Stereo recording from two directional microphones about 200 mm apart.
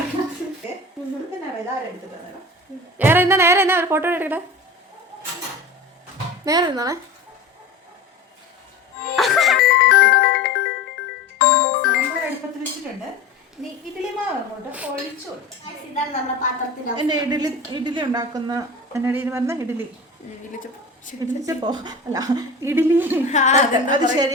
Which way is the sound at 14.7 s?
5° right (ahead or behind).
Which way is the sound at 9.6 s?
50° left (ahead or behind).